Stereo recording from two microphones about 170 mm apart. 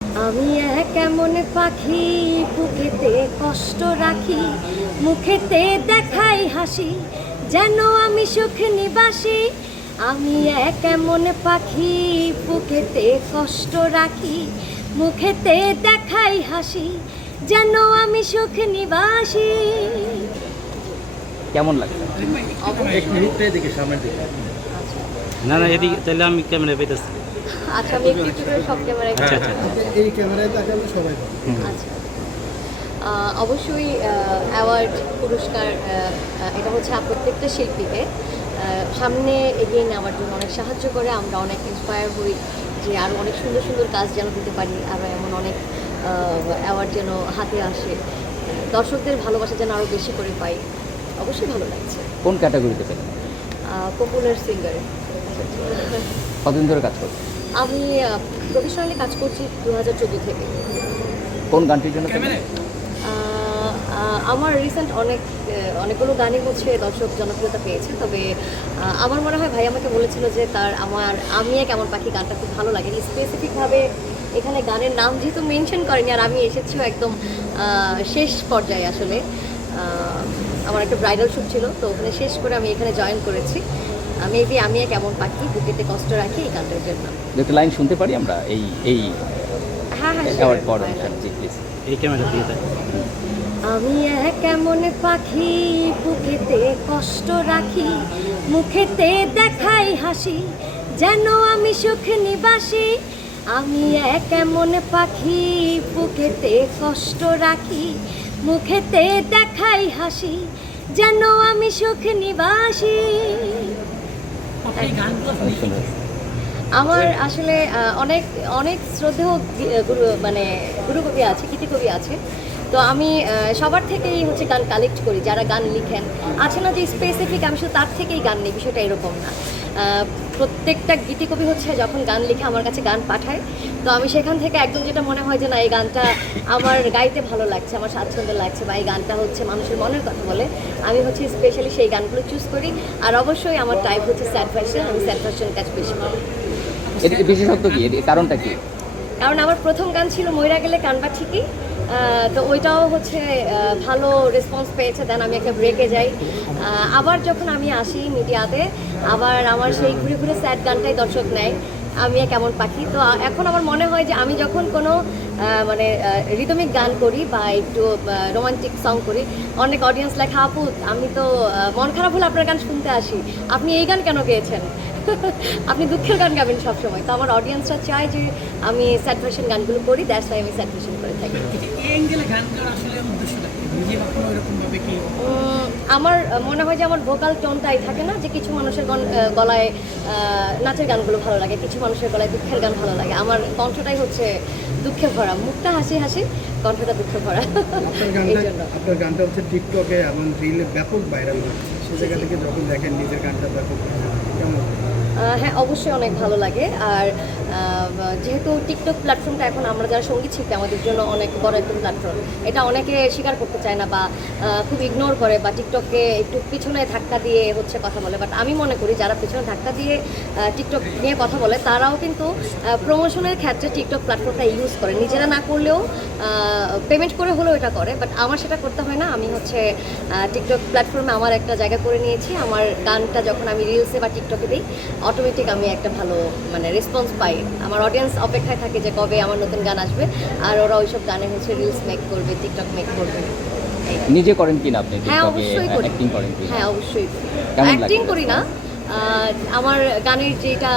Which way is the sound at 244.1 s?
30° left (ahead or behind).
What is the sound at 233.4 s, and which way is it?
Speech, 5° right (ahead or behind).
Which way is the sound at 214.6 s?
5° right (ahead or behind).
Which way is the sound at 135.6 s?
10° right (ahead or behind).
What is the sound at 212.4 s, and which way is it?
A woman's voice, 5° right (ahead or behind).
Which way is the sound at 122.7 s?
5° right (ahead or behind).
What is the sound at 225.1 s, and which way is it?
Speech, centre (ahead or behind).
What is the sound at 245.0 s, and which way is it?
Speech, 5° right (ahead or behind).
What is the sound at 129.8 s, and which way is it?
Speech, 5° right (ahead or behind).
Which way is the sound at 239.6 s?
30° right (ahead or behind).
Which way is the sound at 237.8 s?
10° right (ahead or behind).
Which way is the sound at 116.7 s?
Centre (ahead or behind).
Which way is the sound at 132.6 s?
35° right (ahead or behind).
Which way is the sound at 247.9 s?
5° right (ahead or behind).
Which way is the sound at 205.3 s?
10° right (ahead or behind).